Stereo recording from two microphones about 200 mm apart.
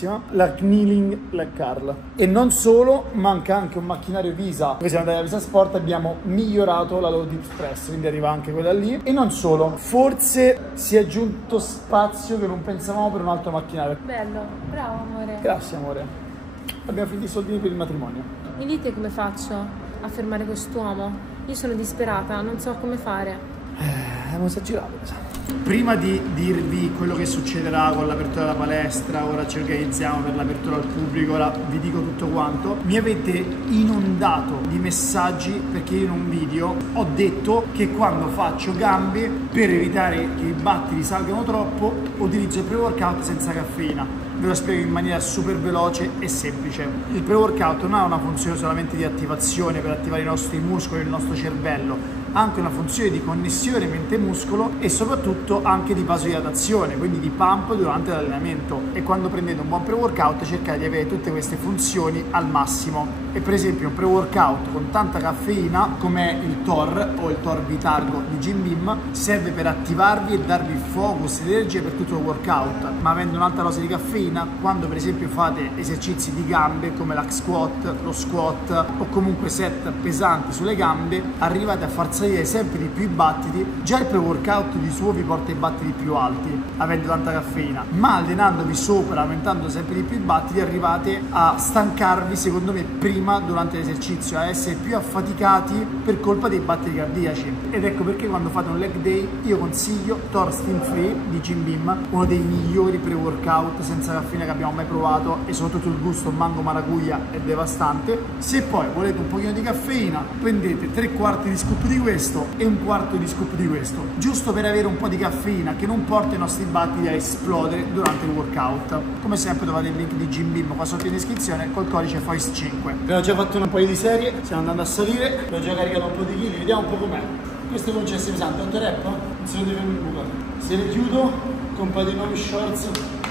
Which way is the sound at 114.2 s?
5° right (ahead or behind).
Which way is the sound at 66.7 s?
Centre (ahead or behind).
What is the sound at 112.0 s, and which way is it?
Speech, centre (ahead or behind).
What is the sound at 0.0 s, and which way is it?
Speech, 10° right (ahead or behind).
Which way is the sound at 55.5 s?
5° right (ahead or behind).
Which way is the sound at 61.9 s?
5° right (ahead or behind).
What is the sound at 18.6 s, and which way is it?
Speech, 25° right (ahead or behind).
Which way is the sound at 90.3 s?
Centre (ahead or behind).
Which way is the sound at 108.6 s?
5° right (ahead or behind).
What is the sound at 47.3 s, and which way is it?
A man's voice, 5° right (ahead or behind).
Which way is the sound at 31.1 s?
5° right (ahead or behind).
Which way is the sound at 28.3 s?
Centre (ahead or behind).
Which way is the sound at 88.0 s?
Centre (ahead or behind).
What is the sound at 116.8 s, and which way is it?
Speech, 5° right (ahead or behind).